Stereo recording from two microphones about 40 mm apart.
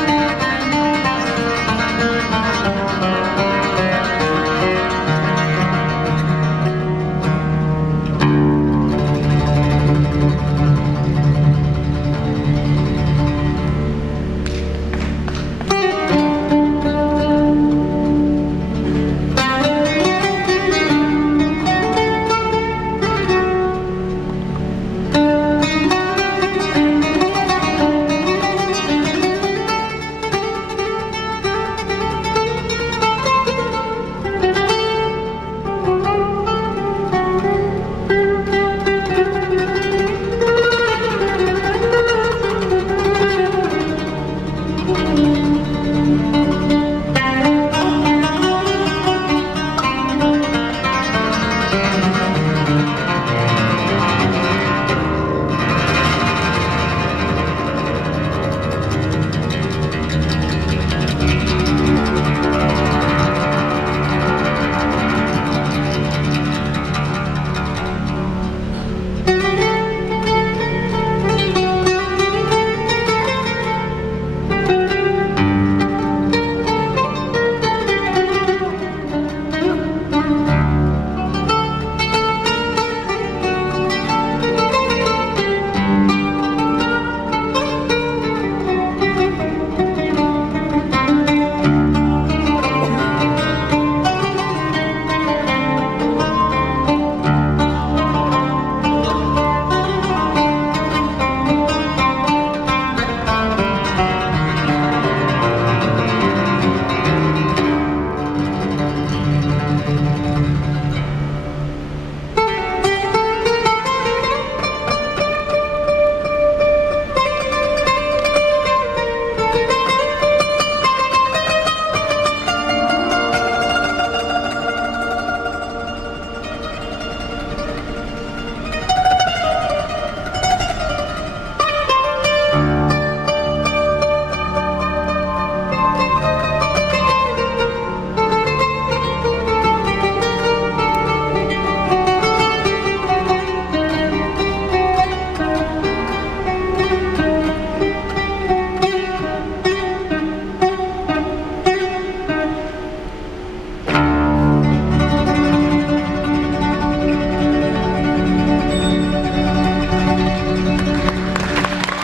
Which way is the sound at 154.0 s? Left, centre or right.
Centre.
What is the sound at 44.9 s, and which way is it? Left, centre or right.
Music, left.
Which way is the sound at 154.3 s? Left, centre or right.
Centre.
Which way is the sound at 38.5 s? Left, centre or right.
Left.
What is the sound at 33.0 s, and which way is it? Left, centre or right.
Music, left.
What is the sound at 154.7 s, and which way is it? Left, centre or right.
Music, centre.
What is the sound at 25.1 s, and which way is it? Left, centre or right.
Music, left.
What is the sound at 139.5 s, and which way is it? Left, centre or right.
Music, left.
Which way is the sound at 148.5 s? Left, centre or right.
Left.